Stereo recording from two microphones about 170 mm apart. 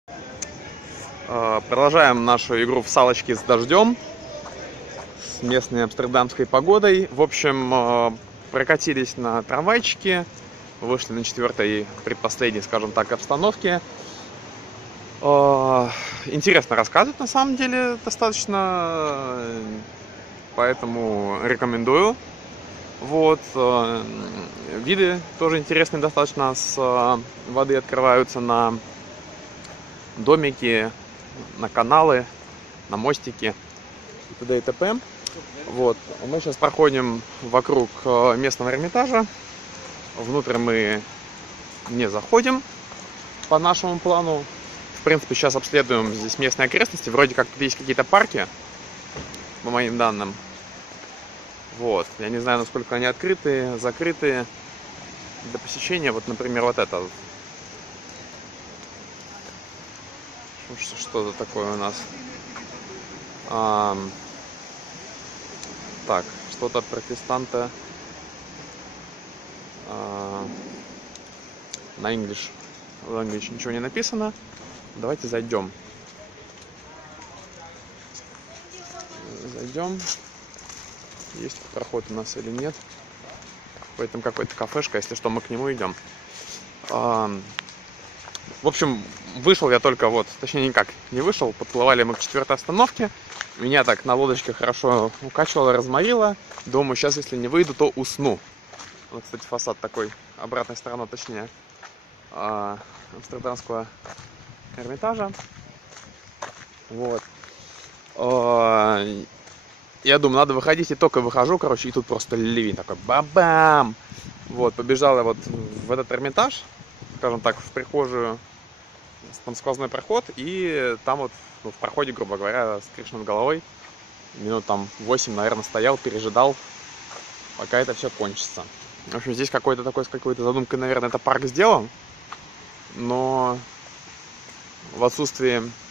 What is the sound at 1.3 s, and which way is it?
Speech, 10° right (ahead or behind).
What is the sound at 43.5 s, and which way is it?
Speech, 25° right (ahead or behind).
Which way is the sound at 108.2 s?
15° right (ahead or behind).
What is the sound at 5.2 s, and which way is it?
Speech, 25° right (ahead or behind).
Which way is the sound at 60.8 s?
20° right (ahead or behind).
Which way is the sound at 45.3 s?
15° right (ahead or behind).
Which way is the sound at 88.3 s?
35° right (ahead or behind).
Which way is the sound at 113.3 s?
15° right (ahead or behind).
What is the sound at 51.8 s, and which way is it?
Speech, 10° right (ahead or behind).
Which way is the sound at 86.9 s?
15° right (ahead or behind).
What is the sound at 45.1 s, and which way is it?
Speech, 10° right (ahead or behind).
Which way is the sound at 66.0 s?
25° right (ahead or behind).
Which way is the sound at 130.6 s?
Centre (ahead or behind).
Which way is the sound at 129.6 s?
25° right (ahead or behind).